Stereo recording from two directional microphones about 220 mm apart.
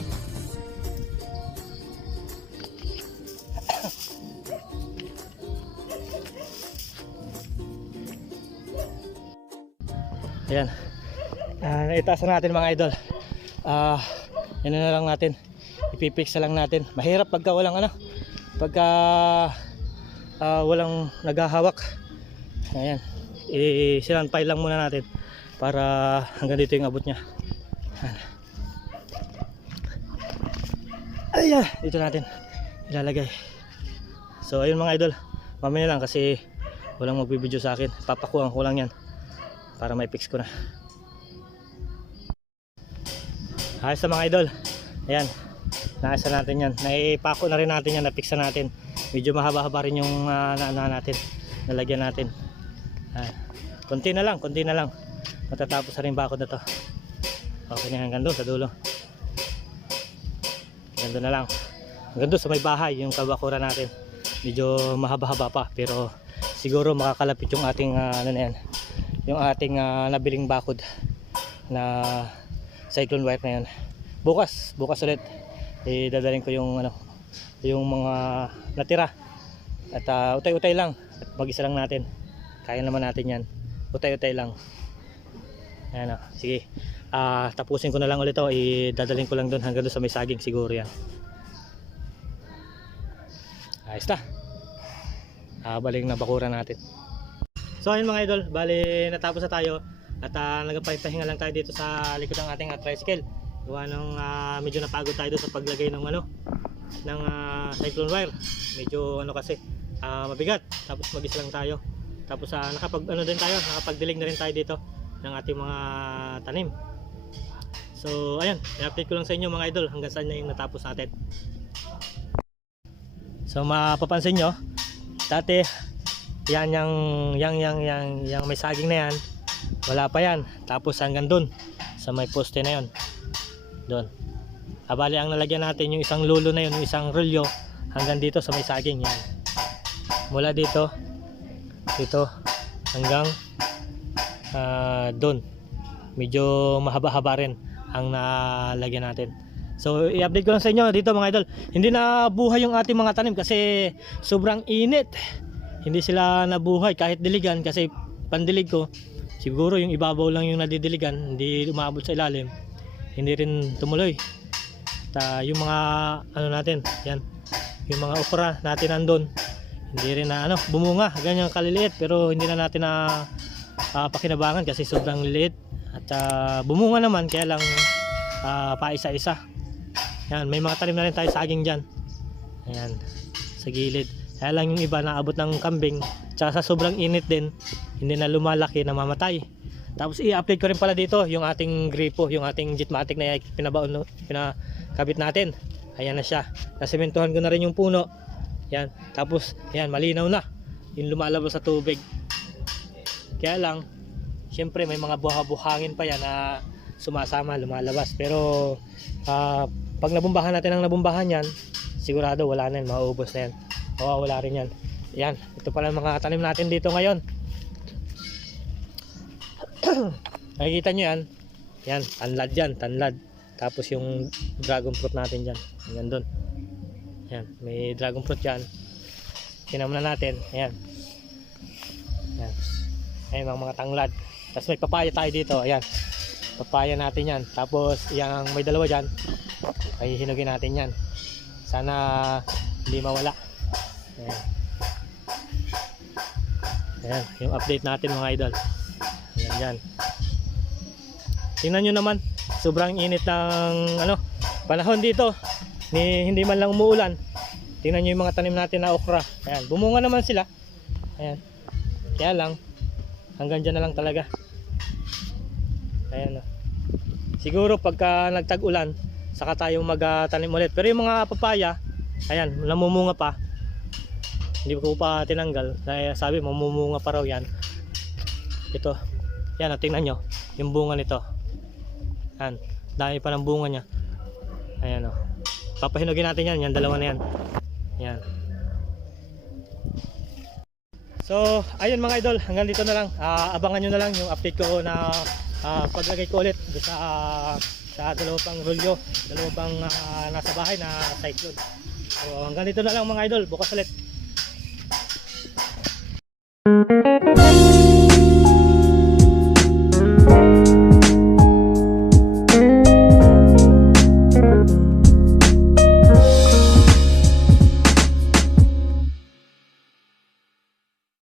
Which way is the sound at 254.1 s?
5° left (ahead or behind).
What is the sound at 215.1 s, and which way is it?
Speech, 5° right (ahead or behind).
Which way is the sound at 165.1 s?
15° left (ahead or behind).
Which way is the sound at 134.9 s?
10° left (ahead or behind).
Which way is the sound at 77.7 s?
20° left (ahead or behind).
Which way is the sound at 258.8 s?
15° left (ahead or behind).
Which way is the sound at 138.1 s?
25° left (ahead or behind).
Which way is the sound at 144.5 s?
10° left (ahead or behind).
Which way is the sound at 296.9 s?
15° right (ahead or behind).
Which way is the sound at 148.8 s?
10° left (ahead or behind).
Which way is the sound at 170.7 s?
15° left (ahead or behind).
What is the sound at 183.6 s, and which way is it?
Speech, centre (ahead or behind).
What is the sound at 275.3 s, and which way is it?
Speech, 10° right (ahead or behind).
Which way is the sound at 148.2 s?
30° left (ahead or behind).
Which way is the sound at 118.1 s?
25° right (ahead or behind).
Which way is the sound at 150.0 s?
5° right (ahead or behind).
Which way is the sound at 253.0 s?
5° right (ahead or behind).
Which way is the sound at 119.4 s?
25° right (ahead or behind).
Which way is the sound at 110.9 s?
25° right (ahead or behind).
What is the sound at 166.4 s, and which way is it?
Speech, 20° left (ahead or behind).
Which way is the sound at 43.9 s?
5° left (ahead or behind).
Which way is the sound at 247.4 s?
5° right (ahead or behind).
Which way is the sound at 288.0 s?
10° left (ahead or behind).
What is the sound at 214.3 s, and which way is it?
Speech, 15° right (ahead or behind).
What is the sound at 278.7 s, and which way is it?
A man's voice, 5° right (ahead or behind).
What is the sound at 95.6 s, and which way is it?
Speech, 10° left (ahead or behind).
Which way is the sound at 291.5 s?
Centre (ahead or behind).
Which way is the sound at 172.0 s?
20° left (ahead or behind).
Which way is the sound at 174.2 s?
5° right (ahead or behind).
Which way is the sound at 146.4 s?
10° left (ahead or behind).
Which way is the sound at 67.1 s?
Centre (ahead or behind).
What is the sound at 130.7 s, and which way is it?
Speech, 30° left (ahead or behind).